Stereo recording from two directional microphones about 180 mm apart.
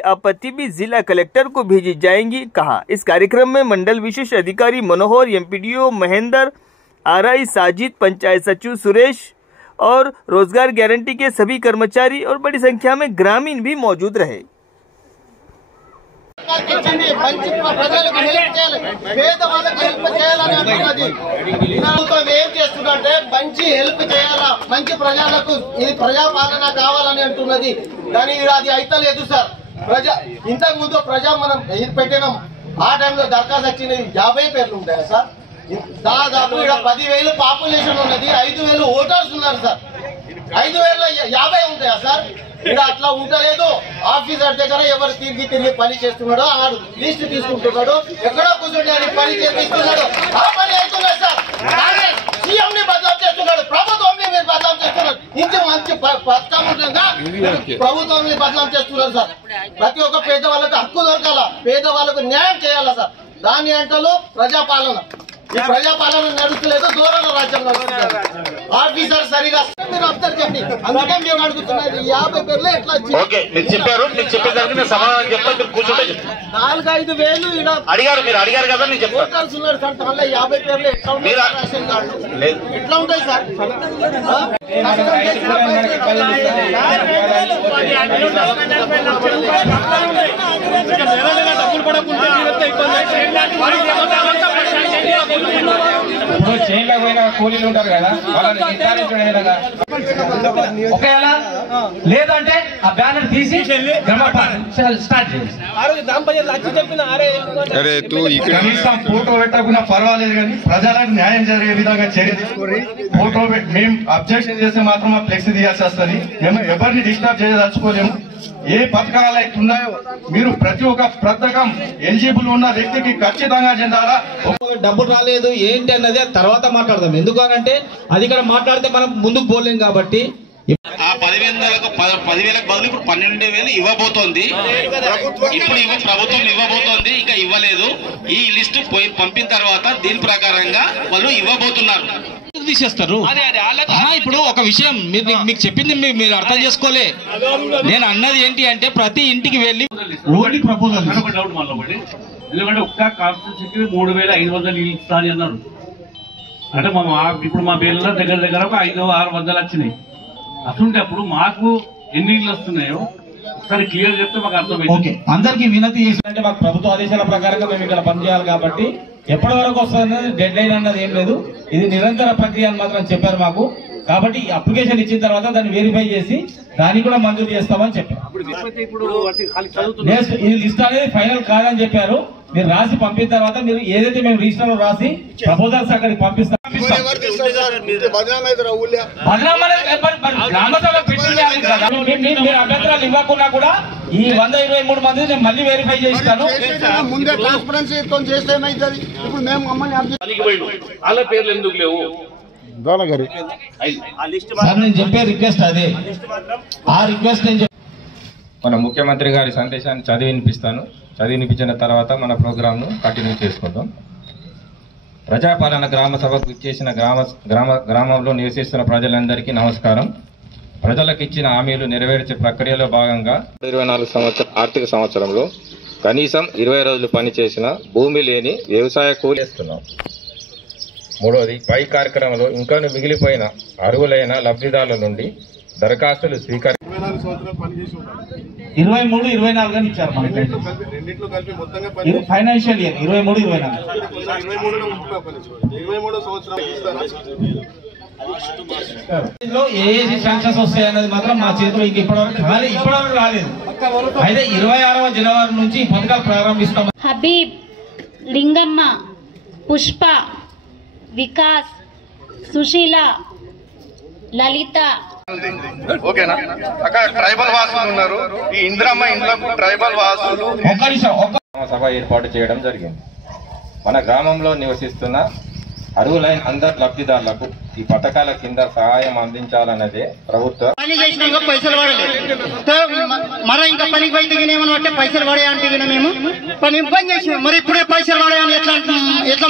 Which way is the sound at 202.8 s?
50° left (ahead or behind).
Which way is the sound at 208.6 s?
65° left (ahead or behind).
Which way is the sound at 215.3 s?
75° left (ahead or behind).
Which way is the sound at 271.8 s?
55° right (ahead or behind).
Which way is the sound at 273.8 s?
50° right (ahead or behind).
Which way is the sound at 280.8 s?
5° left (ahead or behind).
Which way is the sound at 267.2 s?
5° right (ahead or behind).